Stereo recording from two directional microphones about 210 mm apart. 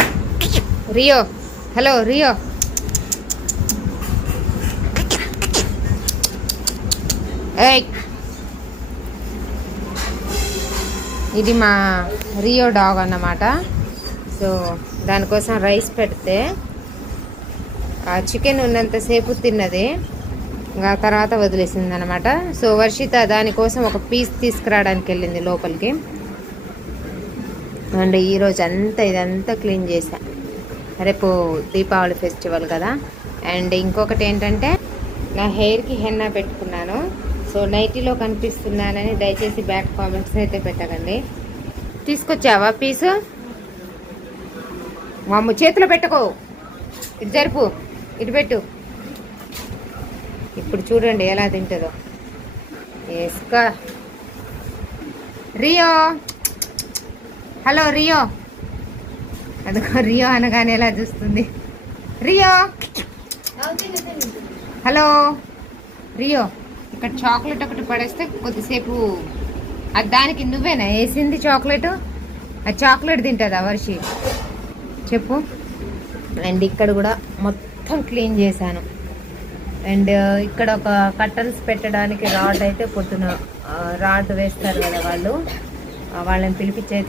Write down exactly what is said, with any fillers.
Rio hello Rio ఏయ్ ఇది మా రియో డాగ్ అన్నమాట. సో దానికోసం రైస్ పెడితే చికెన్ ఉన్నంతసేపు తిన్నది, ఇంకా తర్వాత వదిలేసింది అనమాట. సో వర్షిత దానికోసం ఒక పీస్ తీసుకురావడానికి వెళ్ళింది లోపలికి. అండ్ ఈరోజు అంతా ఇదంతా క్లీన్ చేశా, రేపు దీపావళి ఫెస్టివల్ కదా. అండ్ ఇంకొకటి ఏంటంటే నా హెయిర్కి హెన్నా పెట్టుకున్నాను. సో నైటీలో కనిపిస్తున్నానని దయచేసి బ్యాక్ కామెంట్స్ అయితే పెట్టకండి. తీసుకొచ్చావా పీసు? మా అమ్మ చేతిలో పెట్టుకో, ఇటు జరుపు, ఇటు పెట్టు. ఇప్పుడు చూడండి ఎలా తింటుందో. వేసుకో రియో హలో రియో. అదిగో రియో అనగానే ఎలా చూస్తుంది. Rio hello Rio. ఇక్కడ చాక్లెట్ ఒకటి పడేస్తే కొద్దిసేపు అది దానికి నువ్వేనా వేసింది చాక్లెట్? ఆ చాక్లెట్ తింటుందా వర్షి చెప్పు. అండ్ ఇక్కడ కూడా మొత్తం క్లీన్ చేశాను. అండ్ ఇక్కడ ఒక కర్టన్స్ పెట్టడానికి రాడ్ అయితే పొద్దున రాడ్ వేస్తారు కదా వాళ్ళు, వాళ్ళని పిలిపించి అయితే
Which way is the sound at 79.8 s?
Centre (ahead or behind).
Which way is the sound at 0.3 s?
Centre (ahead or behind).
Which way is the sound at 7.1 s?
10° left (ahead or behind).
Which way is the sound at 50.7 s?
10° left (ahead or behind).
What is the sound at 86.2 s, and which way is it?
A woman's voice, 5° right (ahead or behind).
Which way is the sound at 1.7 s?
Centre (ahead or behind).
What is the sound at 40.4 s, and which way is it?
A woman's voice, centre (ahead or behind).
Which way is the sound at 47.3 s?
5° left (ahead or behind).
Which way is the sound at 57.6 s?
10° left (ahead or behind).